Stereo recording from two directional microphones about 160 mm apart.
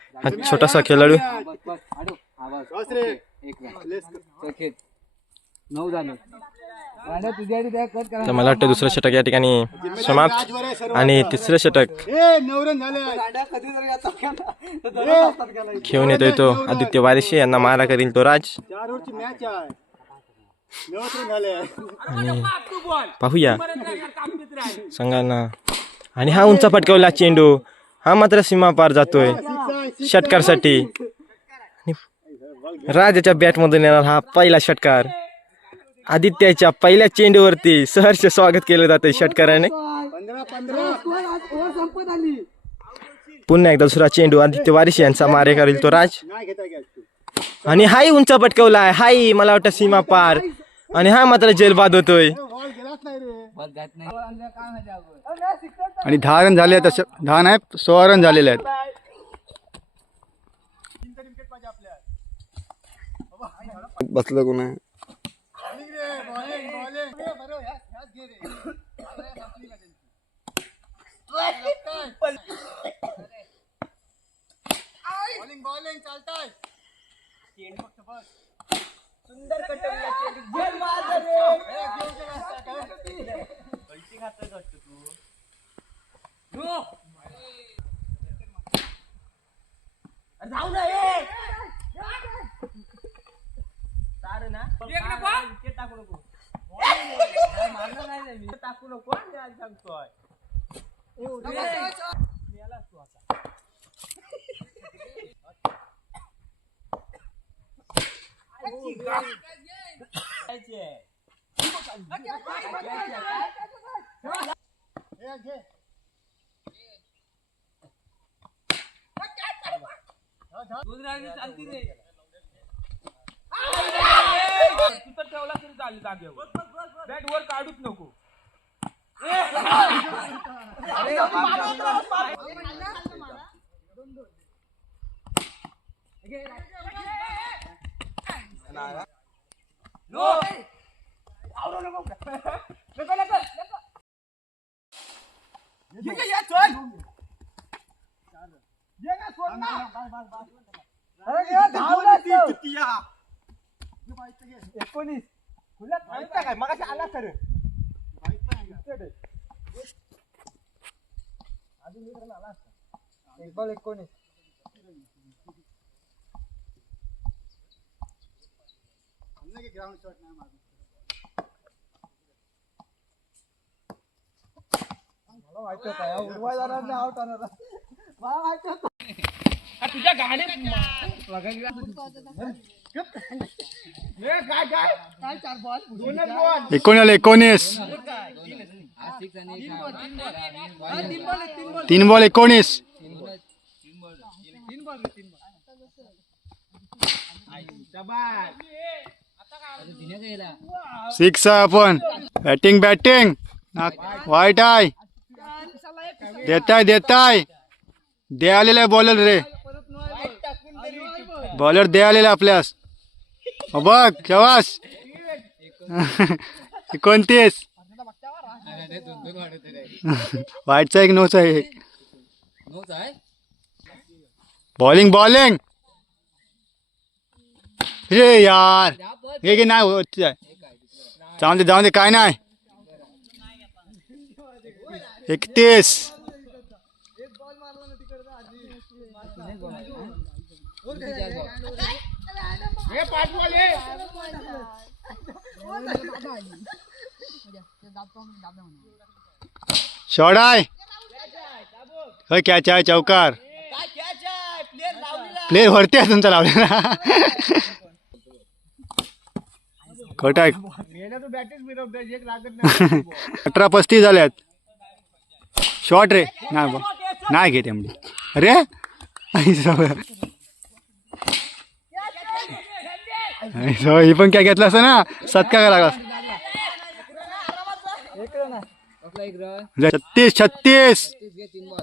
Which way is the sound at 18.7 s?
35° left (ahead or behind).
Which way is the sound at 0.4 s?
Centre (ahead or behind).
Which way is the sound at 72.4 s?
5° left (ahead or behind).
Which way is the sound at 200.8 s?
5° right (ahead or behind).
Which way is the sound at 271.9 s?
15° left (ahead or behind).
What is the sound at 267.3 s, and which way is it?
A man's voice, 10° right (ahead or behind).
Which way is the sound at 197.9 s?
90° right.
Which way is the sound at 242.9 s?
90° right.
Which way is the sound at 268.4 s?
15° right (ahead or behind).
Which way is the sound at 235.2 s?
5° right (ahead or behind).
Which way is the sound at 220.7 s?
20° right (ahead or behind).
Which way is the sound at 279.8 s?
5° right (ahead or behind).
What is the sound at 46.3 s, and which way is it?
Speech, 30° left (ahead or behind).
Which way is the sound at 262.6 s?
10° right (ahead or behind).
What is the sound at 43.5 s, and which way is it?
Speech, 25° left (ahead or behind).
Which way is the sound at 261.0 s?
65° right (ahead or behind).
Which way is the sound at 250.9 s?
15° right (ahead or behind).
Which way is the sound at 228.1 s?
Centre (ahead or behind).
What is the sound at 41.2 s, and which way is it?
Speech, 35° right (ahead or behind).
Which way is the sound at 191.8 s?
10° right (ahead or behind).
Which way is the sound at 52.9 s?
25° left (ahead or behind).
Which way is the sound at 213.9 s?
20° right (ahead or behind).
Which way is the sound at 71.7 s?
10° right (ahead or behind).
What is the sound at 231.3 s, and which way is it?
Speech, 10° right (ahead or behind).